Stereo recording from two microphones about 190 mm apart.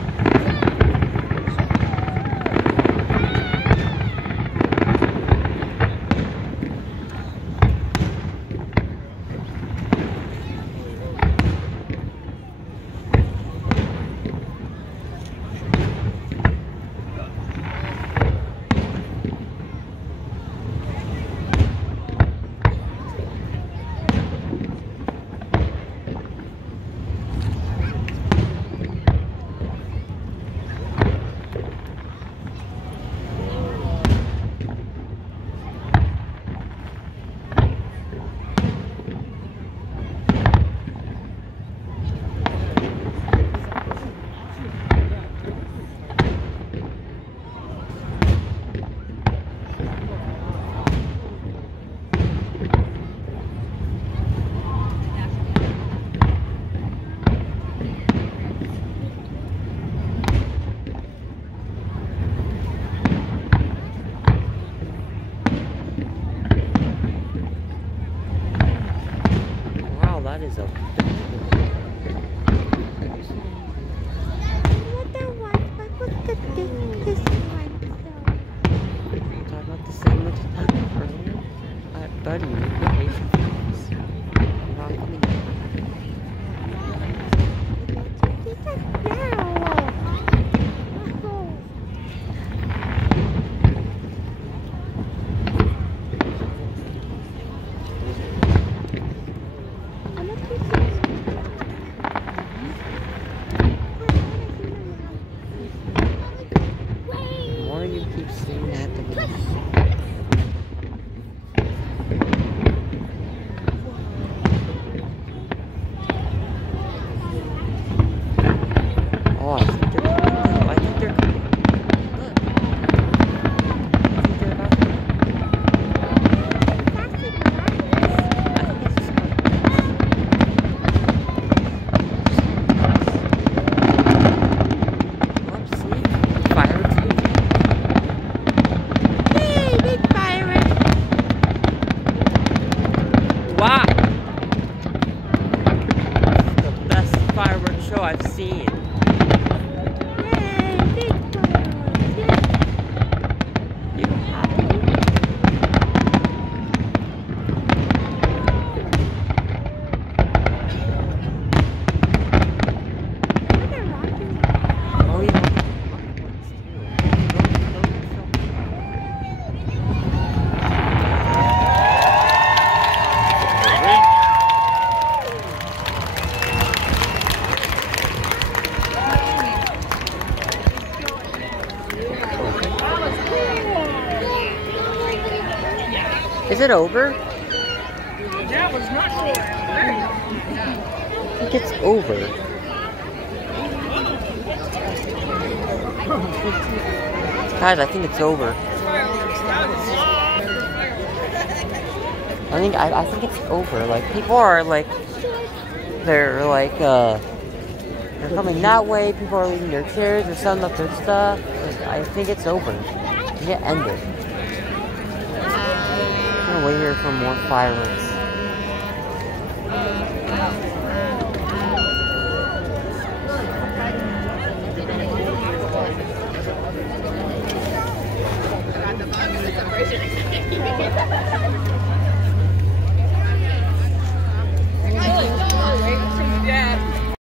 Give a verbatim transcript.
Buddy, make your patience, please. I'm not coming in. The more you keep saying that, the more. Oh, I think they're coming. I think they're coming. Look. I think they're about to come. I think it's just coming. Oops, see? Fireworks moving. Hey, big fireworks. Wow. This is the best fireworks show I've seen. Is it over? That was not over. I think it's over. Guys, I think it's over. I think I, I think it's over. Like people are like they're like uh they're coming that way. People are leaving their chairs. They're setting up their stuff. Like, I think it's over. I think it ended. I'm gonna wait here for more fireworks.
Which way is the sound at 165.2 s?
5° right (ahead or behind).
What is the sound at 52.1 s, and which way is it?
Fireworks, centre (ahead or behind).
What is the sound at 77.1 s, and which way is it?
Basketball bounce, 5° left (ahead or behind).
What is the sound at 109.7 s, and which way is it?
Basketball bounce, centre (ahead or behind).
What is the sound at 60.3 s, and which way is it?
Fireworks, centre (ahead or behind).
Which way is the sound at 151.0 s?
5° right (ahead or behind).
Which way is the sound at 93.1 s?
5° right (ahead or behind).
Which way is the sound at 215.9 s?
25° left (ahead or behind).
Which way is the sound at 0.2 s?
5° left (ahead or behind).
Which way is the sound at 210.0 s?
5° left (ahead or behind).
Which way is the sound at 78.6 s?
Centre (ahead or behind).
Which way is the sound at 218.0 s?
50° left (ahead or behind).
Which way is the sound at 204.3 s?
Centre (ahead or behind).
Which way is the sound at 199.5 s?
65° left (ahead or behind).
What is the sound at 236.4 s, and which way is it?
Speech, 55° left (ahead or behind).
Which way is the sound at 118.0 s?
10° right (ahead or behind).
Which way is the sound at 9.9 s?
Centre (ahead or behind).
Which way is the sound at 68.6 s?
5° left (ahead or behind).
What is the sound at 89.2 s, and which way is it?
Fireworks, 5° right (ahead or behind).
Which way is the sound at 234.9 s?
45° right (ahead or behind).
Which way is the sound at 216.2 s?
45° left (ahead or behind).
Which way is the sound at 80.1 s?
Centre (ahead or behind).